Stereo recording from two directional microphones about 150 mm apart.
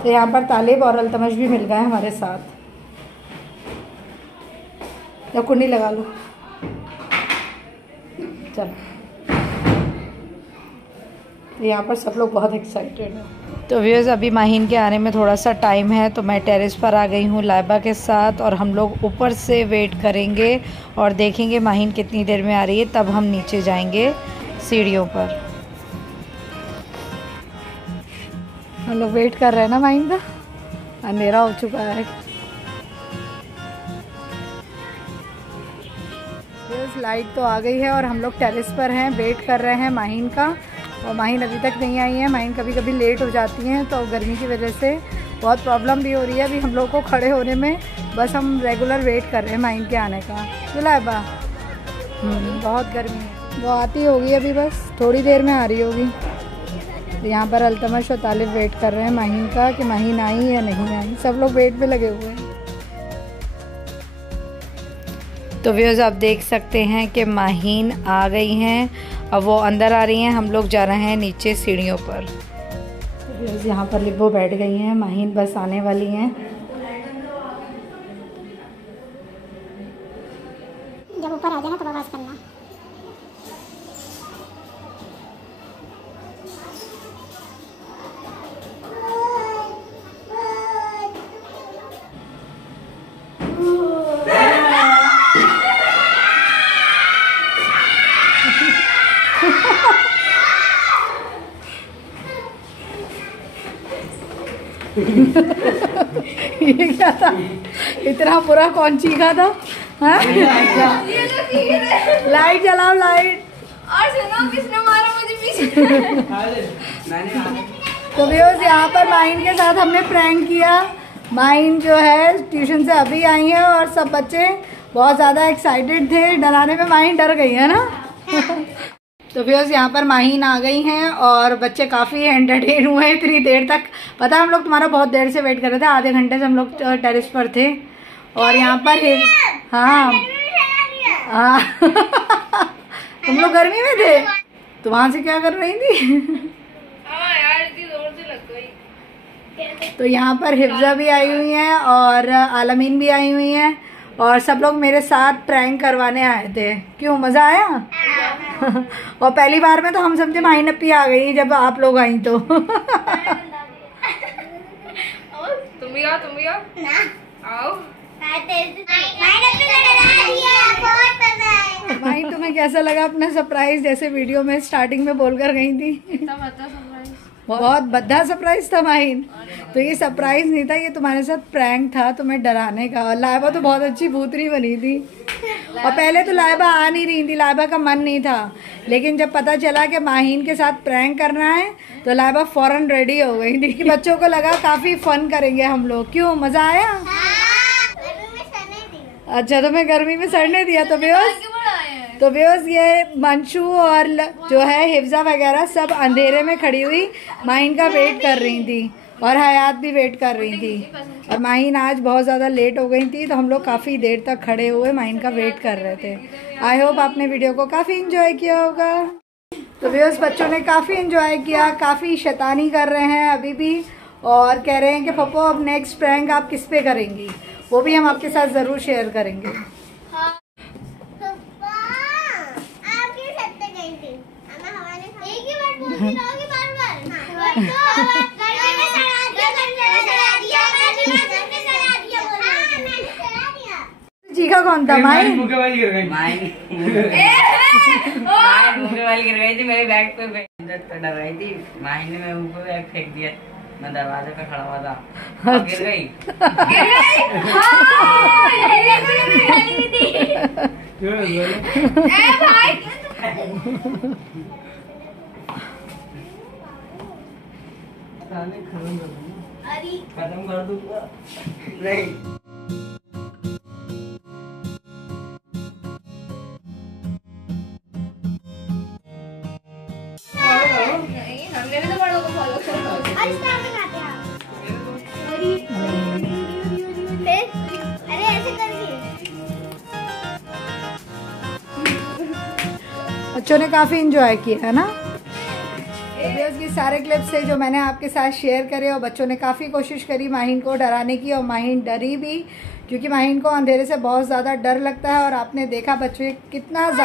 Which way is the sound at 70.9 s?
Centre (ahead or behind).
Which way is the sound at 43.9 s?
Centre (ahead or behind).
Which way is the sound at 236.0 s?
15° left (ahead or behind).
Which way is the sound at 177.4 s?
10° left (ahead or behind).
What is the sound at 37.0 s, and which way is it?
A woman's voice, 10° left (ahead or behind).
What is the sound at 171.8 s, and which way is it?
A woman's voice, 10° left (ahead or behind).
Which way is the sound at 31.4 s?
5° left (ahead or behind).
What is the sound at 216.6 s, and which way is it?
A woman's voice, 15° left (ahead or behind).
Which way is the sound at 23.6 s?
Centre (ahead or behind).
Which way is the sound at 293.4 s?
15° left (ahead or behind).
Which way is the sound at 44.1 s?
15° left (ahead or behind).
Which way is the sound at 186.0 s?
10° left (ahead or behind).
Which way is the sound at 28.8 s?
10° left (ahead or behind).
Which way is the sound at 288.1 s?
20° left (ahead or behind).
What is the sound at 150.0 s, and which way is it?
A woman's voice, 15° left (ahead or behind).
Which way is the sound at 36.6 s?
Centre (ahead or behind).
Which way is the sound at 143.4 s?
20° left (ahead or behind).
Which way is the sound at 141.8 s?
15° left (ahead or behind).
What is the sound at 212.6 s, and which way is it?
A woman's voice, 10° left (ahead or behind).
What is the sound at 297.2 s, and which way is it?
A woman's voice, 5° left (ahead or behind).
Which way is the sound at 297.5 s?
15° left (ahead or behind).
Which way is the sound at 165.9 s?
30° left (ahead or behind).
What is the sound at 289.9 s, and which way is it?
Music, centre (ahead or behind).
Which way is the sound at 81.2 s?
10° left (ahead or behind).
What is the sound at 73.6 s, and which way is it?
A woman's voice, 15° left (ahead or behind).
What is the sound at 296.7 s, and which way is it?
A woman's voice, 15° left (ahead or behind).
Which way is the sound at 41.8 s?
10° left (ahead or behind).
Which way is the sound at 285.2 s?
Centre (ahead or behind).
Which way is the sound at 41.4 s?
Centre (ahead or behind).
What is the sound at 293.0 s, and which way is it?
Music, centre (ahead or behind).